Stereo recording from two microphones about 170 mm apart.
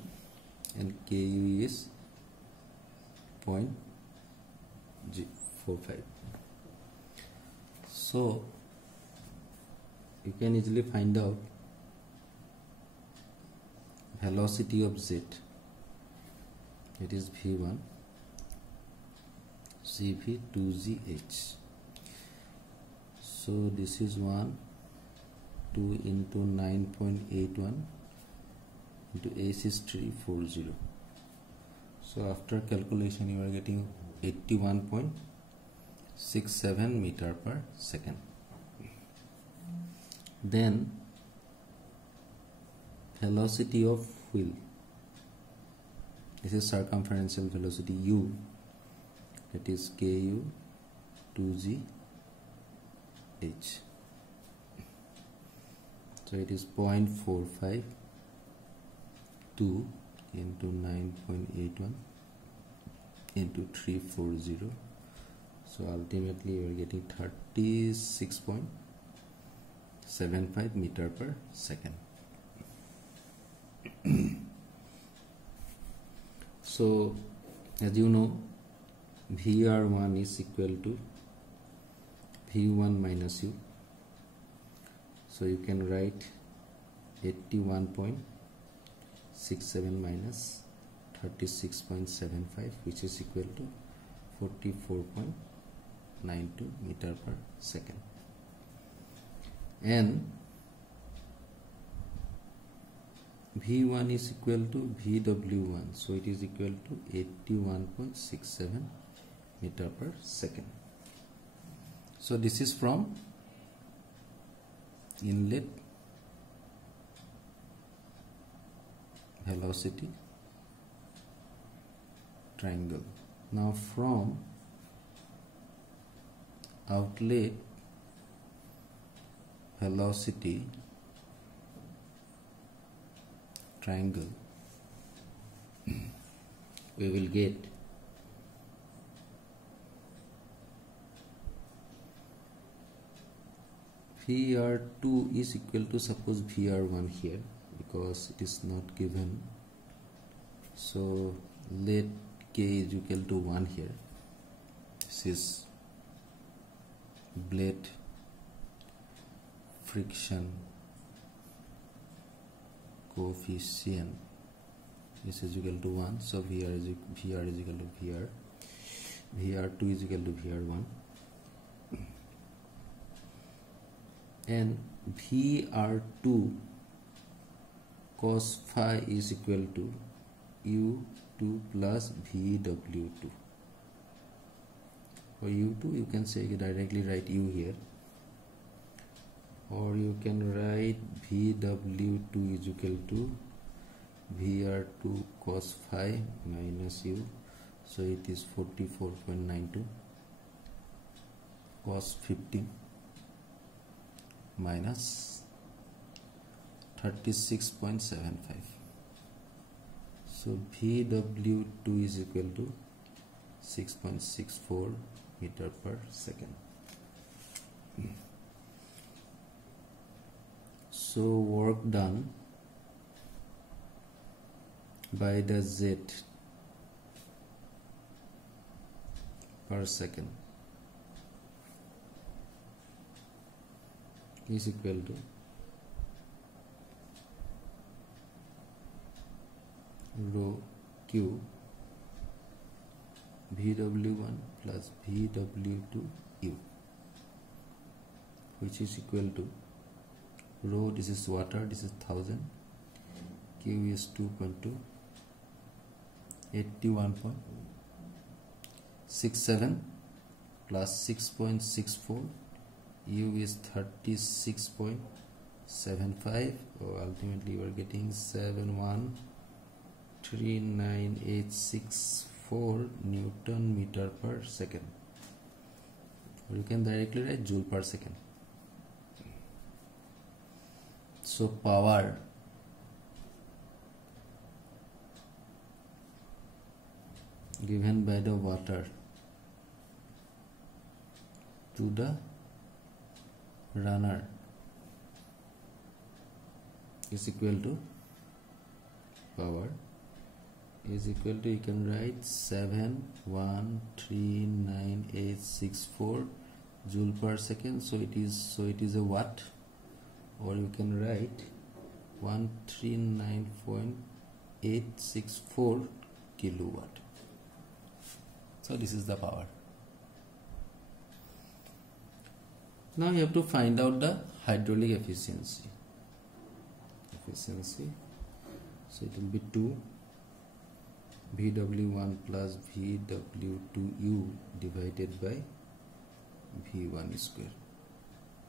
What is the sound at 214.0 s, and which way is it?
Speech, 60° right (ahead or behind).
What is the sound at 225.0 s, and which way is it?
Speech, 65° right (ahead or behind).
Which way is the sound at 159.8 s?
55° right (ahead or behind).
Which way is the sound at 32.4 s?
60° right (ahead or behind).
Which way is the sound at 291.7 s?
55° right (ahead or behind).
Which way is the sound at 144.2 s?
65° right (ahead or behind).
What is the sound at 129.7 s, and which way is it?
Speech, 60° right (ahead or behind).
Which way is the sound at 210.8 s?
60° right (ahead or behind).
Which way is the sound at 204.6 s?
55° right (ahead or behind).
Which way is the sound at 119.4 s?
60° right (ahead or behind).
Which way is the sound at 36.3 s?
60° right (ahead or behind).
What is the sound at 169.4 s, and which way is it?
Speech, 60° right (ahead or behind).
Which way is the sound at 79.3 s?
65° right (ahead or behind).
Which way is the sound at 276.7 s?
55° right (ahead or behind).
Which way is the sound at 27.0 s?
60° right (ahead or behind).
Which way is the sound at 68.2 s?
60° right (ahead or behind).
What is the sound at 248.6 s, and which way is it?
Speech, 60° right (ahead or behind).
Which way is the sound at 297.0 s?
55° right (ahead or behind).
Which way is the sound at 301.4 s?
50° right (ahead or behind).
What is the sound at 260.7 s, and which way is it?
Speech, 55° right (ahead or behind).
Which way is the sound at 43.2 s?
70° right (ahead or behind).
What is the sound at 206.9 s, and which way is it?
Speech, 55° right (ahead or behind).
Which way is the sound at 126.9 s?
60° right (ahead or behind).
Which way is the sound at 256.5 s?
55° right (ahead or behind).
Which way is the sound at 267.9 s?
55° right (ahead or behind).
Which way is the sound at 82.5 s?
65° right (ahead or behind).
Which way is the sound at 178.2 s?
65° right (ahead or behind).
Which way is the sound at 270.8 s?
55° right (ahead or behind).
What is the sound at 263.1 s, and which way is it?
Speech, 55° right (ahead or behind).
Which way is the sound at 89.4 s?
65° right (ahead or behind).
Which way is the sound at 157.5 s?
60° right (ahead or behind).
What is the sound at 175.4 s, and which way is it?
Speech, 65° right (ahead or behind).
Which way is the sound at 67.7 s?
60° right (ahead or behind).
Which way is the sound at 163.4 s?
55° right (ahead or behind).